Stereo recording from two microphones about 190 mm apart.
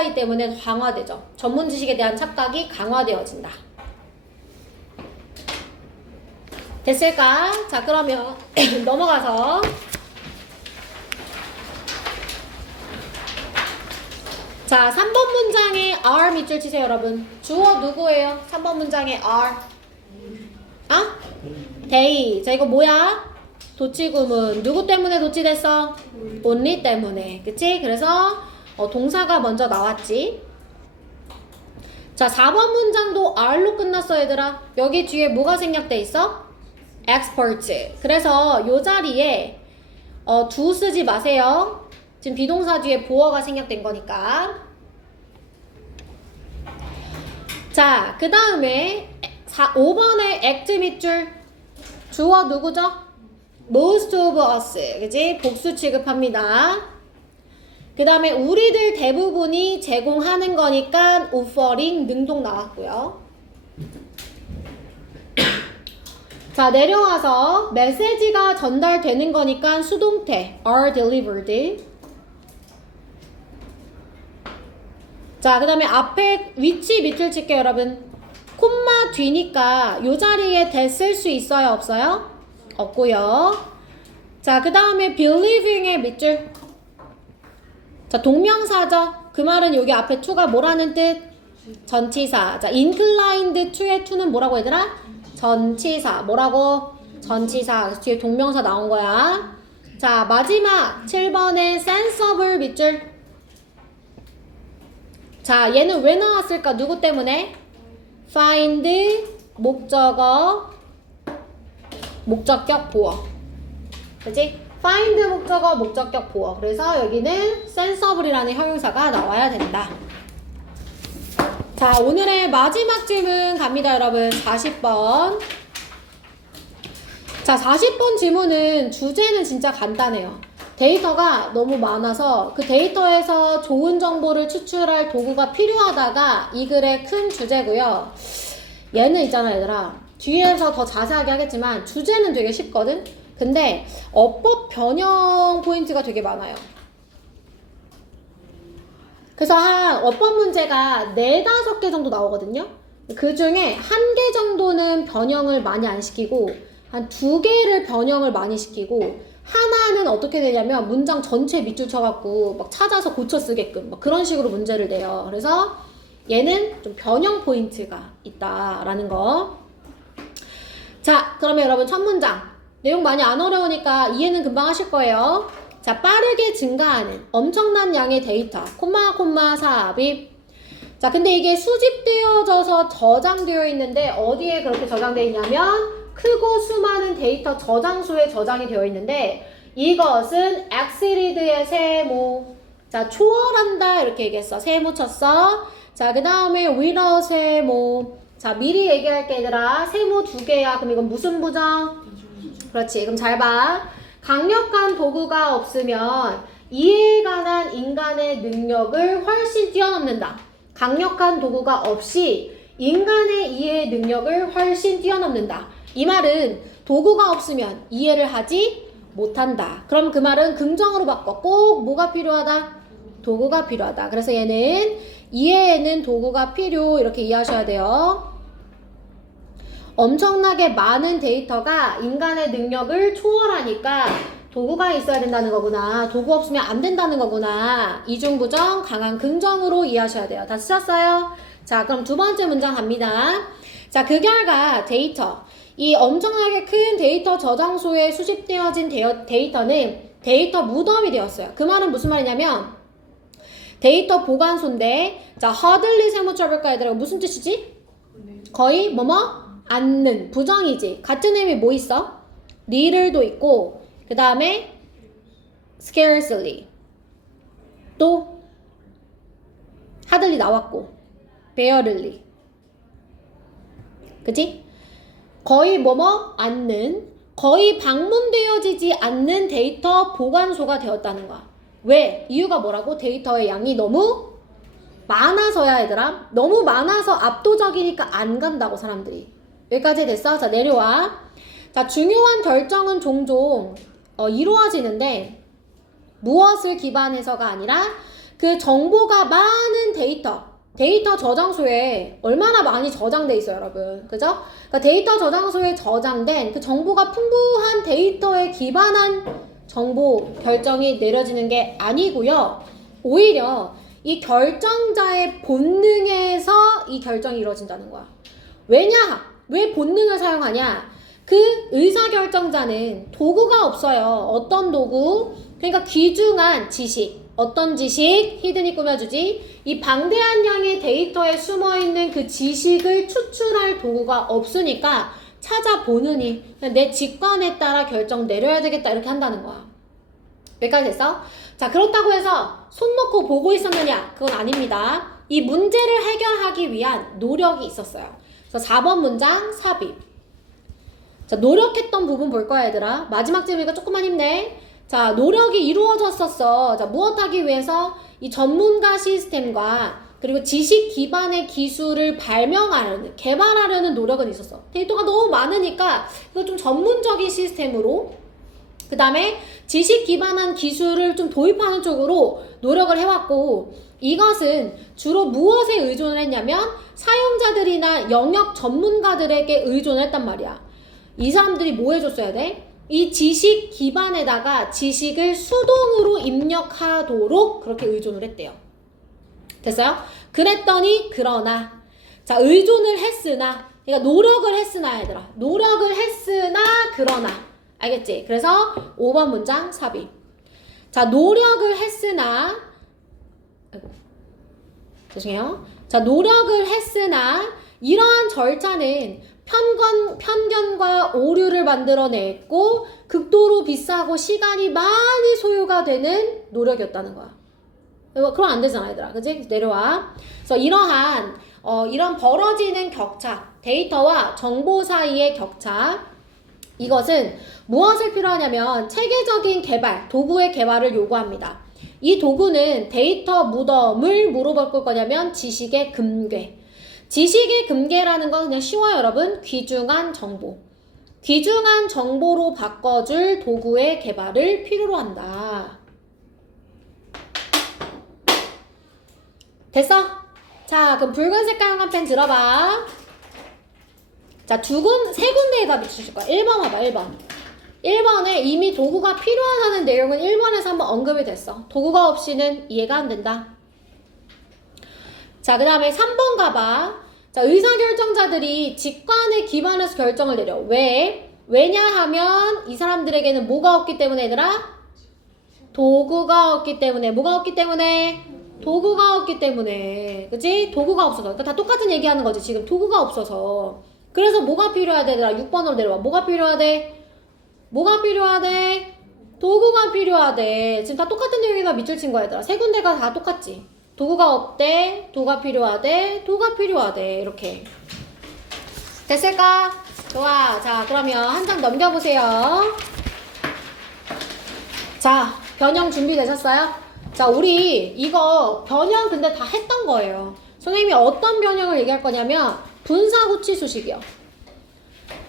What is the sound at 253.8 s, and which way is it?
A woman's voice, 25° right (ahead or behind).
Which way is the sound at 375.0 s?
25° right (ahead or behind).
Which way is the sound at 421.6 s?
35° right (ahead or behind).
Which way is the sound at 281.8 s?
35° right (ahead or behind).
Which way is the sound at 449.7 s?
30° right (ahead or behind).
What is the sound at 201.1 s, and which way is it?
A woman's voice, 10° right (ahead or behind).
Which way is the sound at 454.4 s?
30° right (ahead or behind).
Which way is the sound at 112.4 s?
30° right (ahead or behind).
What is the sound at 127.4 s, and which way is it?
A woman's voice, 25° right (ahead or behind).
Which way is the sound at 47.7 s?
25° right (ahead or behind).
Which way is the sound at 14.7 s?
30° right (ahead or behind).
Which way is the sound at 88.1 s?
30° right (ahead or behind).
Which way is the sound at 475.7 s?
25° right (ahead or behind).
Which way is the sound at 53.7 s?
30° right (ahead or behind).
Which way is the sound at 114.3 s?
30° right (ahead or behind).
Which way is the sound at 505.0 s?
25° right (ahead or behind).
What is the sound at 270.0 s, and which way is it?
A woman's voice, 30° right (ahead or behind).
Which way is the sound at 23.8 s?
30° right (ahead or behind).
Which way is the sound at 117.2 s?
20° right (ahead or behind).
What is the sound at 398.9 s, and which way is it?
A woman's voice, 30° right (ahead or behind).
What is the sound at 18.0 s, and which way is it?
A woman's voice, 35° right (ahead or behind).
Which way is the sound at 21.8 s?
35° right (ahead or behind).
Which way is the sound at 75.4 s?
30° right (ahead or behind).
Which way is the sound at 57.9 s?
35° right (ahead or behind).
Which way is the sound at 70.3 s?
30° right (ahead or behind).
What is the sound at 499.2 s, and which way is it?
A woman's voice, 40° right (ahead or behind).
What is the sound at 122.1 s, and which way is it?
A woman's voice, 35° right (ahead or behind).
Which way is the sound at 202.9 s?
15° right (ahead or behind).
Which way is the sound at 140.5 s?
20° right (ahead or behind).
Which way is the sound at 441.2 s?
25° right (ahead or behind).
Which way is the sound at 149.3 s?
20° right (ahead or behind).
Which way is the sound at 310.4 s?
25° right (ahead or behind).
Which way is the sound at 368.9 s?
30° right (ahead or behind).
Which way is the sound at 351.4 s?
25° right (ahead or behind).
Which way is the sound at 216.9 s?
25° right (ahead or behind).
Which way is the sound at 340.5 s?
25° right (ahead or behind).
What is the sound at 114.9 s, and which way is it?
A child's voice, 20° right (ahead or behind).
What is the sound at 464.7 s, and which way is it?
A woman's voice, 30° right (ahead or behind).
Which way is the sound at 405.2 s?
30° right (ahead or behind).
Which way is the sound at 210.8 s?
10° right (ahead or behind).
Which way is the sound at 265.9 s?
30° right (ahead or behind).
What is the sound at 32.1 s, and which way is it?
A woman's voice, 25° right (ahead or behind).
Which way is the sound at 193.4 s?
20° right (ahead or behind).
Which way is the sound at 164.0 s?
25° right (ahead or behind).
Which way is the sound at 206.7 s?
Centre (ahead or behind).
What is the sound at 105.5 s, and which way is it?
A woman's voice, 25° right (ahead or behind).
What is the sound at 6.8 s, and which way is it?
A woman's voice, 30° right (ahead or behind).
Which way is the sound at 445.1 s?
35° right (ahead or behind).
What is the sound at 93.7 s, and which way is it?
A woman's voice, 30° right (ahead or behind).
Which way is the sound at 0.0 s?
30° right (ahead or behind).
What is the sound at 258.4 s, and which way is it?
A woman's voice, 20° right (ahead or behind).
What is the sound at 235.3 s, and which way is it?
A woman's voice, 20° right (ahead or behind).